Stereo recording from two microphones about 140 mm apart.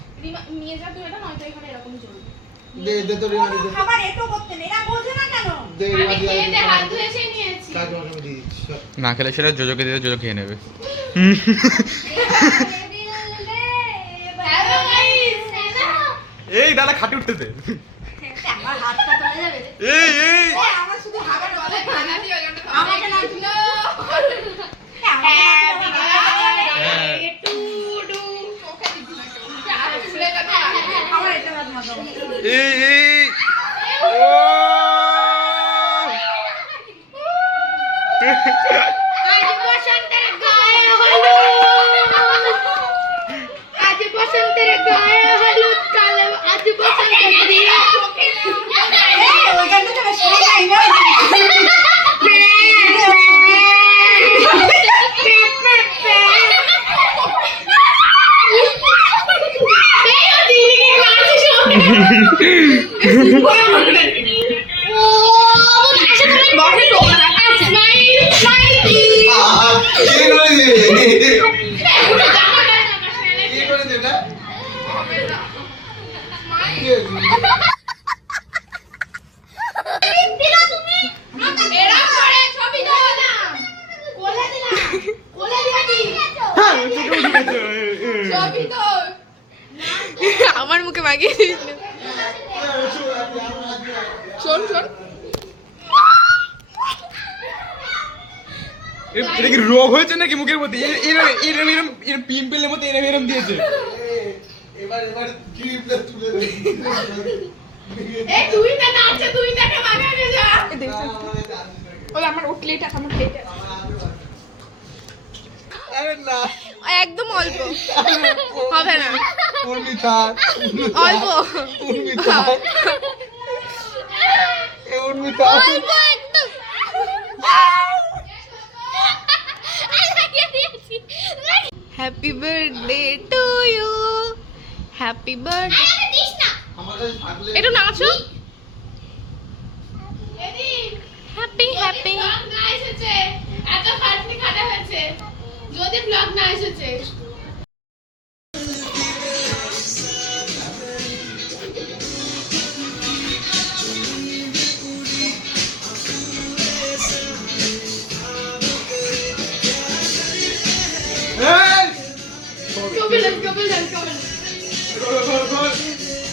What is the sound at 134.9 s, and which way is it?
Child singing, 10° right (ahead or behind).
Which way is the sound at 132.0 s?
15° right (ahead or behind).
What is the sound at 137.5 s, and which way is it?
Child singing, 10° right (ahead or behind).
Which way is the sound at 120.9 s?
15° right (ahead or behind).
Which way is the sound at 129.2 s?
90° right.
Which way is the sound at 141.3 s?
10° right (ahead or behind).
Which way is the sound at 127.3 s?
Centre (ahead or behind).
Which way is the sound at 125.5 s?
25° right (ahead or behind).